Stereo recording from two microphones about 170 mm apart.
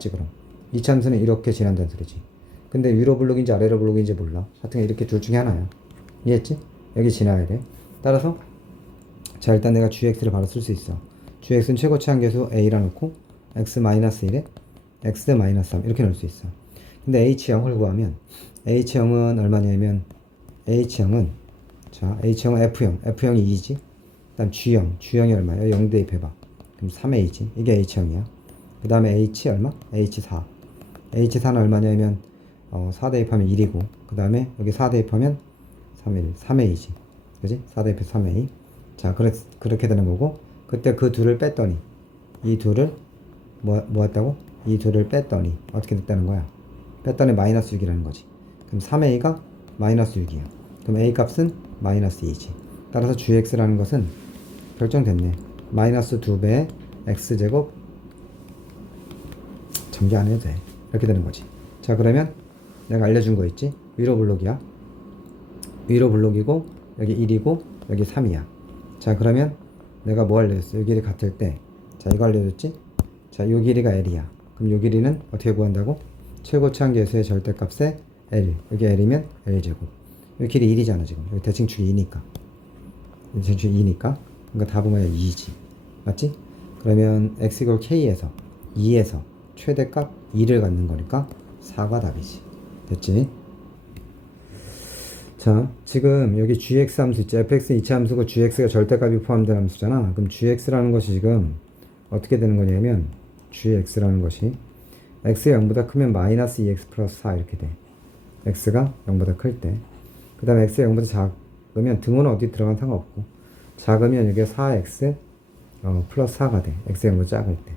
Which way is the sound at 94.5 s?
15° left (ahead or behind).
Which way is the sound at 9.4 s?
35° left (ahead or behind).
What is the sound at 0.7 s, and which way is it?
Speech, 25° left (ahead or behind).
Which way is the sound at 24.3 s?
35° left (ahead or behind).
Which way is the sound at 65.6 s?
35° left (ahead or behind).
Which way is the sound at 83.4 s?
35° left (ahead or behind).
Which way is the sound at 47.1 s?
35° left (ahead or behind).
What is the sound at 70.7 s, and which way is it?
Speech, 30° left (ahead or behind).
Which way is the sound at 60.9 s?
35° left (ahead or behind).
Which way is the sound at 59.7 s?
35° left (ahead or behind).